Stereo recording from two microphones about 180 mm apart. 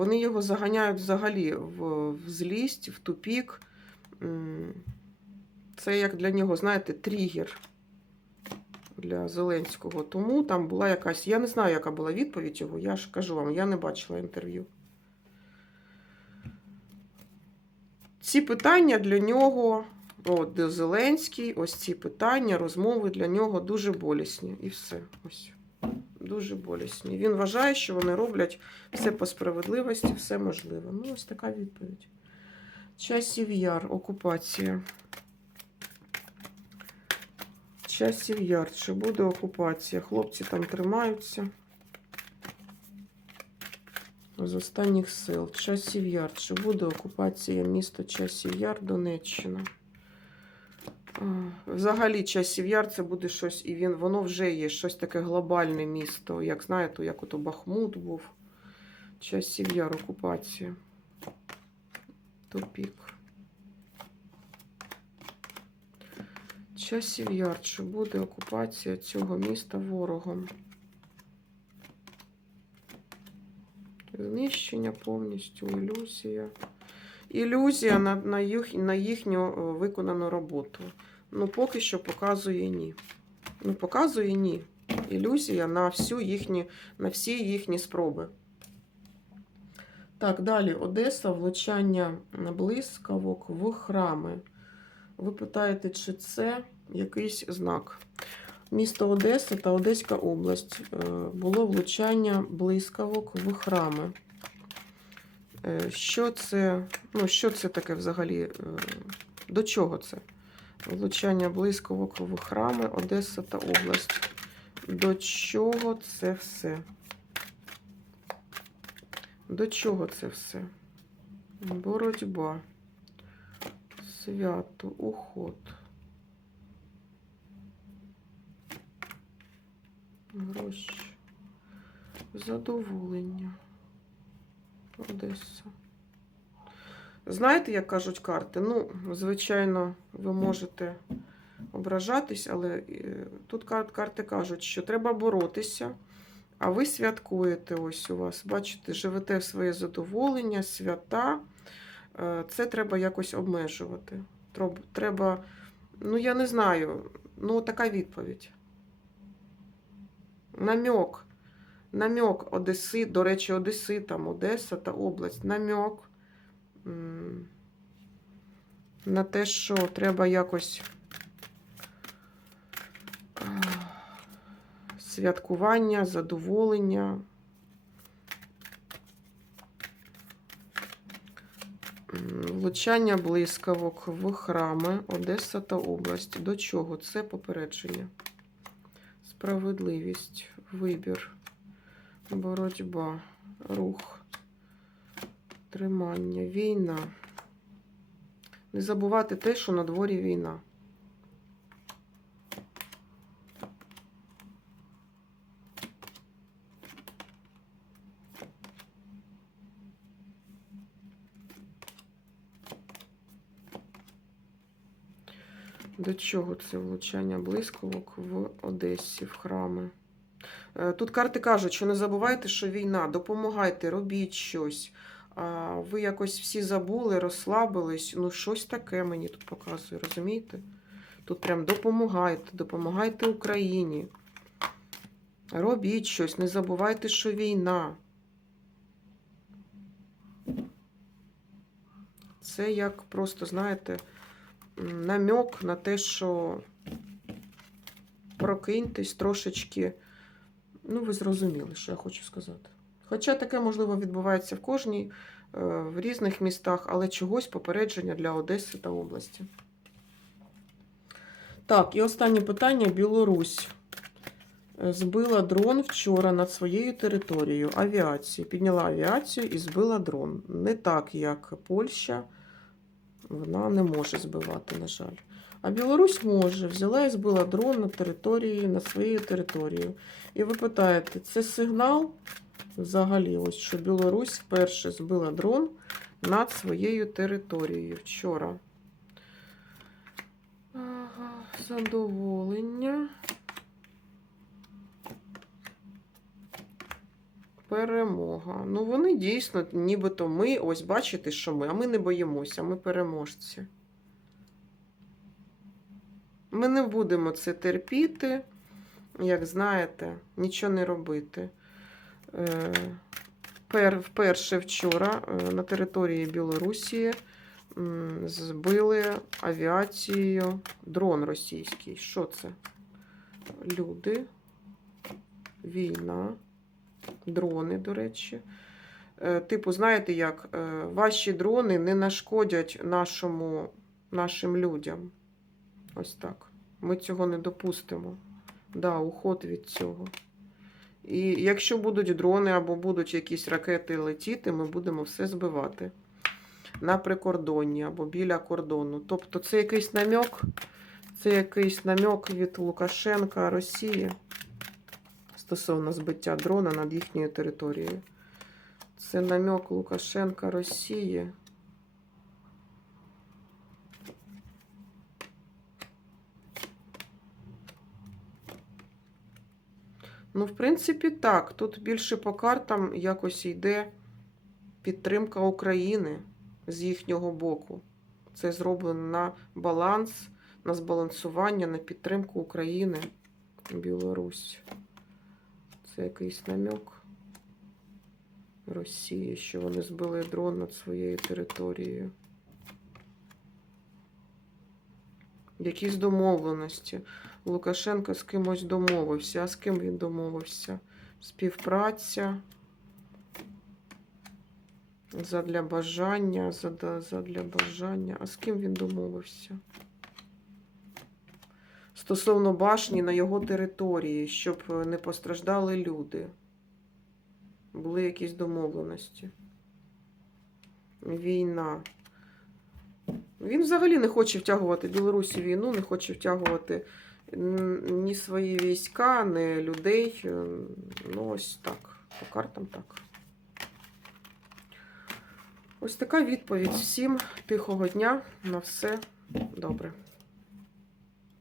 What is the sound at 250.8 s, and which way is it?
Speech, 10° left (ahead or behind).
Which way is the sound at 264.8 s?
35° left (ahead or behind).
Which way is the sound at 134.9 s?
5° right (ahead or behind).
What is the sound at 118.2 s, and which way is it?
Shuffling cards, 15° right (ahead or behind).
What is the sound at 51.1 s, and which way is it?
Speech, 5° right (ahead or behind).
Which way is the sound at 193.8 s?
5° right (ahead or behind).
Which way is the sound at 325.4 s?
10° right (ahead or behind).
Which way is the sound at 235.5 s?
Centre (ahead or behind).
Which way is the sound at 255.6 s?
5° right (ahead or behind).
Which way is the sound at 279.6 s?
25° left (ahead or behind).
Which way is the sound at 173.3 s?
5° right (ahead or behind).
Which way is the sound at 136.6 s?
Centre (ahead or behind).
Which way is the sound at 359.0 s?
10° right (ahead or behind).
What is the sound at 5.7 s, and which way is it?
Speech, centre (ahead or behind).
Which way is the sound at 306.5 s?
Centre (ahead or behind).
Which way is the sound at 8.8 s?
5° right (ahead or behind).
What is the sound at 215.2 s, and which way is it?
Printer, 5° right (ahead or behind).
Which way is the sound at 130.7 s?
5° right (ahead or behind).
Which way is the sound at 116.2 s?
10° right (ahead or behind).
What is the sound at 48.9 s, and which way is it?
Speech, centre (ahead or behind).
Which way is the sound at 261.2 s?
25° left (ahead or behind).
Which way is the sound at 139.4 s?
10° right (ahead or behind).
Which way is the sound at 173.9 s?
Centre (ahead or behind).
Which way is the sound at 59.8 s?
10° right (ahead or behind).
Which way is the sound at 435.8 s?
10° right (ahead or behind).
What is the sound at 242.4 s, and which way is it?
Speech, centre (ahead or behind).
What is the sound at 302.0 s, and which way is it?
Speech, 5° right (ahead or behind).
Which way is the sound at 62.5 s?
5° right (ahead or behind).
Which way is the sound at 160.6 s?
5° left (ahead or behind).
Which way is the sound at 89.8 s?
30° left (ahead or behind).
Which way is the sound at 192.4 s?
10° right (ahead or behind).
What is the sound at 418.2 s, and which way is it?
Speech, 10° left (ahead or behind).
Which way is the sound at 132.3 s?
5° right (ahead or behind).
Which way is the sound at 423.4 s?
5° left (ahead or behind).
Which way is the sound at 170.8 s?
20° right (ahead or behind).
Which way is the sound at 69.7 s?
5° right (ahead or behind).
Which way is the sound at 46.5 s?
25° left (ahead or behind).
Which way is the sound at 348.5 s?
Centre (ahead or behind).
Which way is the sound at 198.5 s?
5° right (ahead or behind).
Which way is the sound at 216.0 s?
5° right (ahead or behind).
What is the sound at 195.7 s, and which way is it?
Speech, 5° right (ahead or behind).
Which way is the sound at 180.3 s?
15° right (ahead or behind).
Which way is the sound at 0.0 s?
5° right (ahead or behind).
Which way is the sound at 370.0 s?
5° right (ahead or behind).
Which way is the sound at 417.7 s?
10° left (ahead or behind).